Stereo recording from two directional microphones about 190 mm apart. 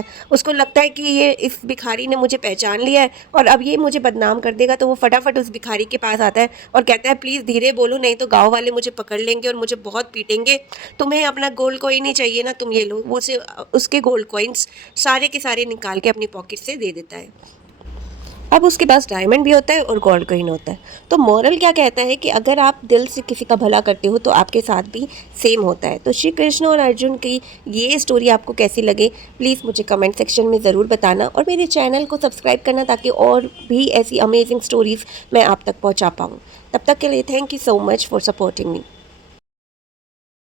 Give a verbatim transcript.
उसको लगता है कि ये इस भिखारी ने मुझे पहचान लिया है और अब ये मुझे बदनाम कर देगा, तो वो फटाफट उस भिखारी के पास आता है और कहता है प्लीज़ धीरे बोलो, नहीं तो गाँव वाले मुझे पकड़ लेंगे और मुझे बहुत पीटेंगे। तुम्हें अपना गोल्ड कॉइन ही चाहिए ना, तुम ये लो। वो से उसके गोल्ड कॉइन्स सारे के सारे निकाल के अपनी पॉकेट से दे देता है। अब उसके पास डायमंड भी होता है और गोल्ड कॉइन होता है। तो मोरल क्या कहता है कि अगर आप दिल से किसी का भला करते हो तो आपके साथ भी सेम होता है। तो श्री कृष्ण और अर्जुन की ये स्टोरी आपको कैसी लगे प्लीज़ मुझे कमेंट सेक्शन में ज़रूर बताना और मेरे चैनल को सब्सक्राइब करना ताकि और भी ऐसी अमेजिंग स्टोरीज़ मैं आप तक पहुँचा पाऊँ। तब तक के लिए thank you so much for supporting me.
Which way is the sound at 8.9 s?
5° right (ahead or behind).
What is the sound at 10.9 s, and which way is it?
A woman's voice, 55° right (ahead or behind).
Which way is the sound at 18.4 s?
45° right (ahead or behind).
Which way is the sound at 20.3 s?
35° right (ahead or behind).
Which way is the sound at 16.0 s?
50° right (ahead or behind).